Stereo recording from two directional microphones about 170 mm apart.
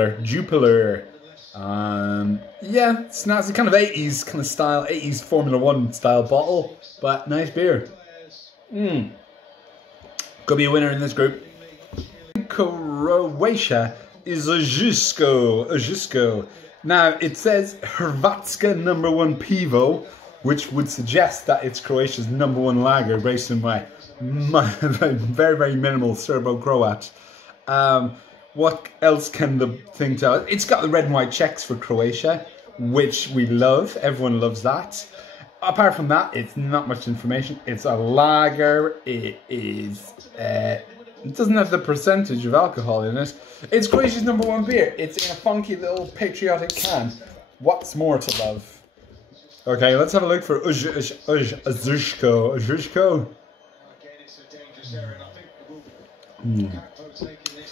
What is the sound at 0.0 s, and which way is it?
Speech, 10° right (ahead or behind).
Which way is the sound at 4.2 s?
15° right (ahead or behind).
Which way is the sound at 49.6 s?
20° right (ahead or behind).